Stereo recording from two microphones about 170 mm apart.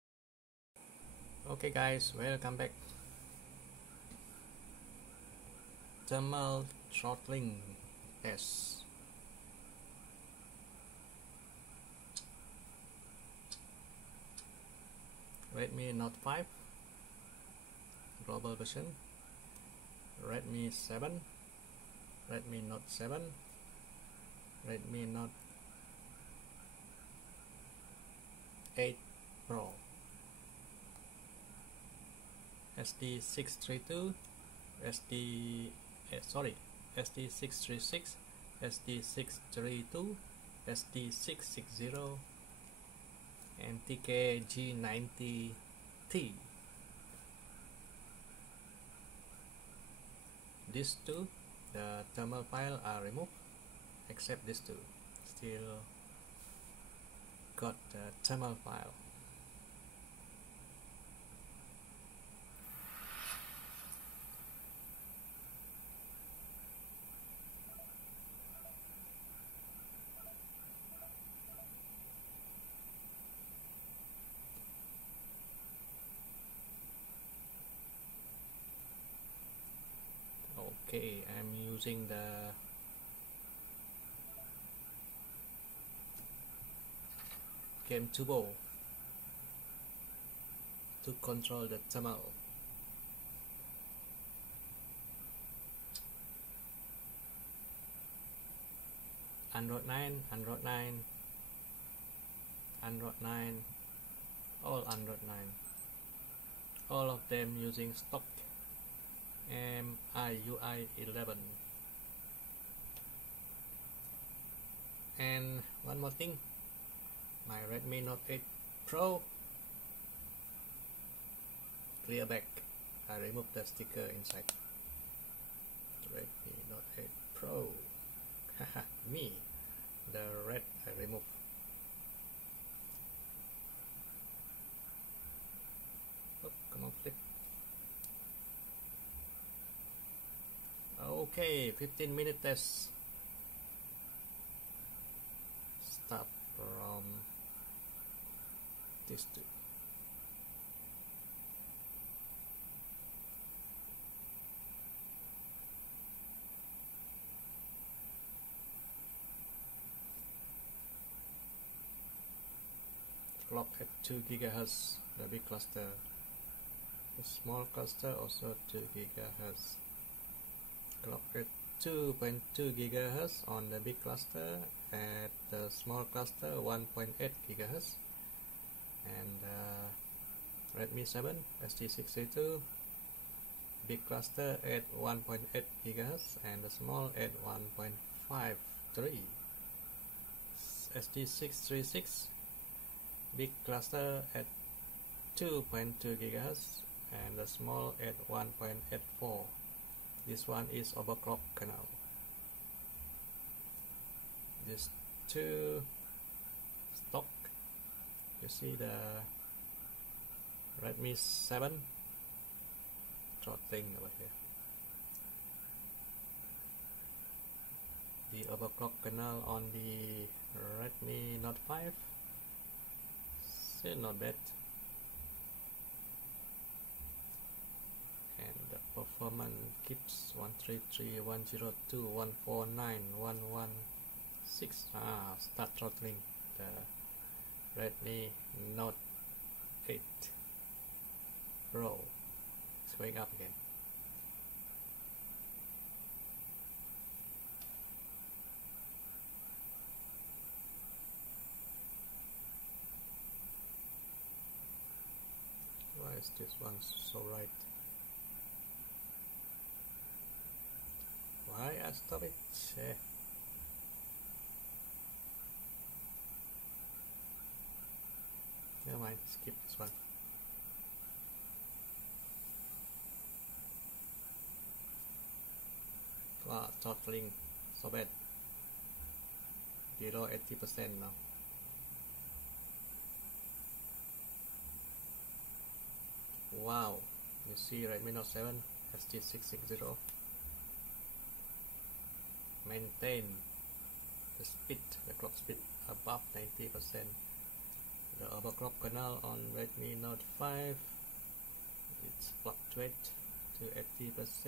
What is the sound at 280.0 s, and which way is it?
Speech, 35° right (ahead or behind).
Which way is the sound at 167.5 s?
30° right (ahead or behind).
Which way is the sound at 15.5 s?
30° right (ahead or behind).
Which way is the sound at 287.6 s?
30° right (ahead or behind).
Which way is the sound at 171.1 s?
30° right (ahead or behind).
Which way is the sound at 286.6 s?
30° right (ahead or behind).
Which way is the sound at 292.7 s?
30° right (ahead or behind).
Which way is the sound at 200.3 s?
35° right (ahead or behind).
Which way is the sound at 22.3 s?
30° right (ahead or behind).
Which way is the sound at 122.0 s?
30° right (ahead or behind).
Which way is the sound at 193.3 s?
35° right (ahead or behind).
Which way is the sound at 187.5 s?
30° right (ahead or behind).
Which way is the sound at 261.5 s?
30° right (ahead or behind).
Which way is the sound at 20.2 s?
30° right (ahead or behind).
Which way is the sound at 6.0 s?
30° right (ahead or behind).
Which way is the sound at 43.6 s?
30° right (ahead or behind).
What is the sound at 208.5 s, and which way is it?
Speech, 30° right (ahead or behind).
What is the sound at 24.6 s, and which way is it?
Speech, 35° right (ahead or behind).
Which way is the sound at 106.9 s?
30° right (ahead or behind).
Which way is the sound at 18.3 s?
30° right (ahead or behind).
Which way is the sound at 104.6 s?
35° right (ahead or behind).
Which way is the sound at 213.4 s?
30° right (ahead or behind).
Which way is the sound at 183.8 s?
30° right (ahead or behind).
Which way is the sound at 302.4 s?
35° right (ahead or behind).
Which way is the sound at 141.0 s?
35° right (ahead or behind).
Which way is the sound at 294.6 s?
30° right (ahead or behind).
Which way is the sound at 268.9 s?
30° right (ahead or behind).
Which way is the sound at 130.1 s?
30° right (ahead or behind).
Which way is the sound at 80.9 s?
35° right (ahead or behind).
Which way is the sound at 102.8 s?
30° right (ahead or behind).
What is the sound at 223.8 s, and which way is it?
Speech, 35° right (ahead or behind).